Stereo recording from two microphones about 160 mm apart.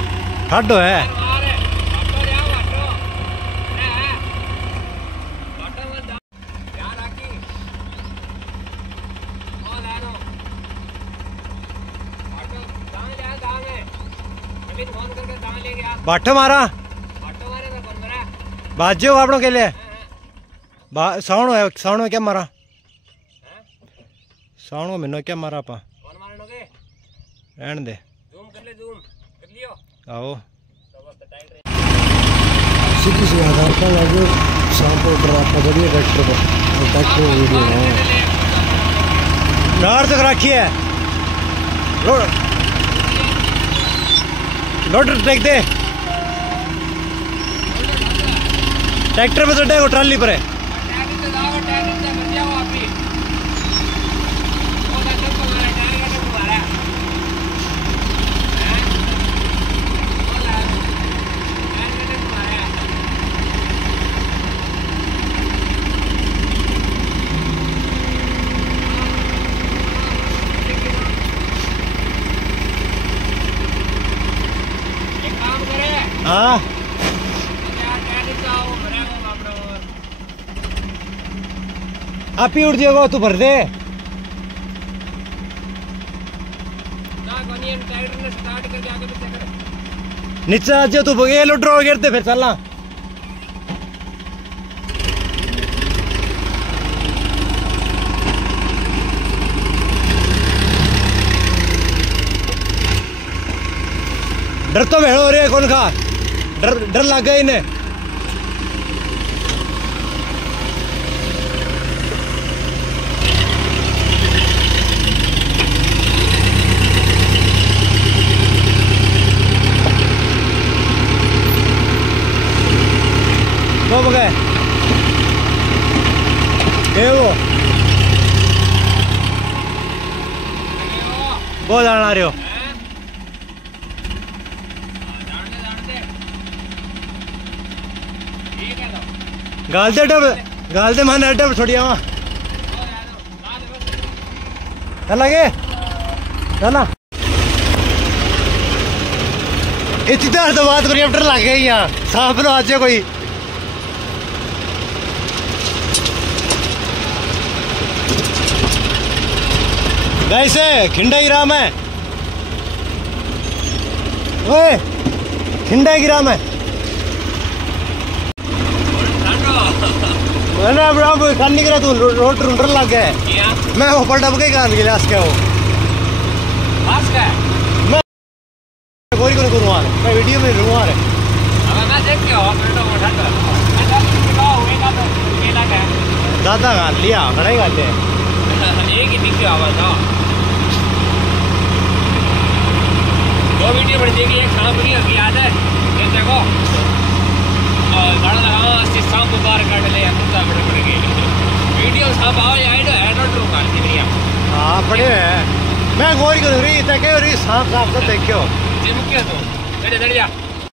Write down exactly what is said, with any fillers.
ਕੱਢ ਹੋਇਆ बट मारा बाजे हो आपनों के लिए साउंड है साउंड में क्या मारा साउंड में मैंने क्या मारा आपा रहने दे आओ सीधी सी आधार कार्ड लगे शाम को ड्राप कर दिए ट्रैक्टर पर ट्रैक्टर वीडियो है नार तक रखी है लोड लोडर टेक दे ट्रैक्टर पे चढ़े वो ट्राली पर है हाँ आप ही उड़ दिएगा तू भर दे नीचे आ जाओ तू बगे लो ड्रॉ गिरते फिर चलना डर तो भेड़ हो रही है कौन खा डर डर लग गया इन्हें तो बगे वो बहुत जाना रहे हो गालते डब गालते मान डब छोड़िया वहाँ चला के चला इतनी देर तो बात करिए डर लग गई यहाँ साफ लो आज कोई वैसे खिंडा गिरा मैं ओए खिंडा गिरा मैं मैंने अब खान नहीं करा तू रोड रुंडर लग गया मैं ऊपर डब के कान के लाश क्या हो लाश क्या मैं कोई कोई करूँगा मैं वीडियो में रहूँगा रे अब मैं देख के हो मैं तो उठा कर ऐसा क्या होएगा तो केला क्या दादा गाल लिया खड़ा ही गाल लिया एक ही दिख गया आवाज़ हो दो वीडियो बन जाएगी एक शाम को नहीं अभी याद है ये देखो गाड़ा लगा अस्सी शाम को बाहर काट ले कुत्ता बड़े बड़े गए वीडियो साहब आओ यार ऐड और ड्रो काट के नहीं हां बड़े है मैं गौर कर रही था कि सांप साफ तो देखो जिम के तो चले चल जा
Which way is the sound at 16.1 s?
10° left (ahead or behind).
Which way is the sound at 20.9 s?
15° left (ahead or behind).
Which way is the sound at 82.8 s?
20° right (ahead or behind).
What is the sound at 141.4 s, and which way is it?
A man's voice, 25° right (ahead or behind).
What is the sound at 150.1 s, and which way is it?
Speech, 15° left (ahead or behind).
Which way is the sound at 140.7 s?
15° right (ahead or behind).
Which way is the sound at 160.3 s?
40° left (ahead or behind).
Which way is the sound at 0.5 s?
5° left (ahead or behind).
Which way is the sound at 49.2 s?
10° right (ahead or behind).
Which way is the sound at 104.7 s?
15° right (ahead or behind).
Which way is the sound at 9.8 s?
55° left (ahead or behind).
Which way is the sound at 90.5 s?
15° right (ahead or behind).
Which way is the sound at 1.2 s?
50° left (ahead or behind).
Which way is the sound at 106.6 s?
20° right (ahead or behind).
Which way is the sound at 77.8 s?
45° right (ahead or behind).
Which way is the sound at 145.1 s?
15° right (ahead or behind).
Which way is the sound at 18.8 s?
10° left (ahead or behind).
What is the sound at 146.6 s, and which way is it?
Speech, 10° right (ahead or behind).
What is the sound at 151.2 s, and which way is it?
Speech, centre (ahead or behind).